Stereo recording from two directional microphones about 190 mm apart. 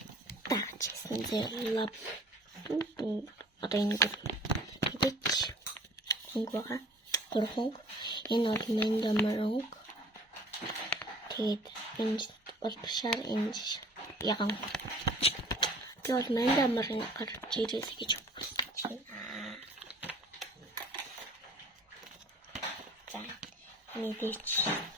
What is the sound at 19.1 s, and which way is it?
Dog, centre (ahead or behind).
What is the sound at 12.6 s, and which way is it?
Speech, 20° left (ahead or behind).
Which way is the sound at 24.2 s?
10° left (ahead or behind).